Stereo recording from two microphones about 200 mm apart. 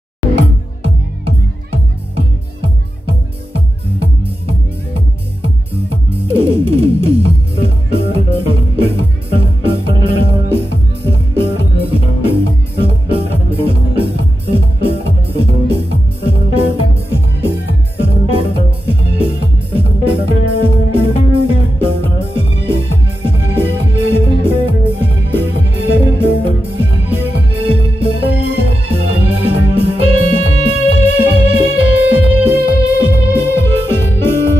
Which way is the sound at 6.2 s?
30° right (ahead or behind).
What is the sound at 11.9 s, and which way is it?
Music, 25° right (ahead or behind).